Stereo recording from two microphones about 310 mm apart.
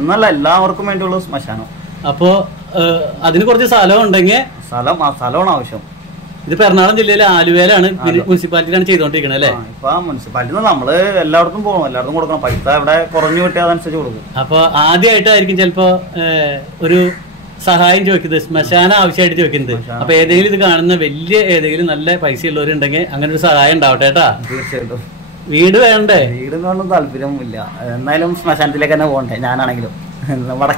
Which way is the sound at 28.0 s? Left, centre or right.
Centre.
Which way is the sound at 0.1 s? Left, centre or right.
Centre.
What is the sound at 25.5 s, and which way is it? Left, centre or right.
A man's voice, centre.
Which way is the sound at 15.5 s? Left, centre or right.
Centre.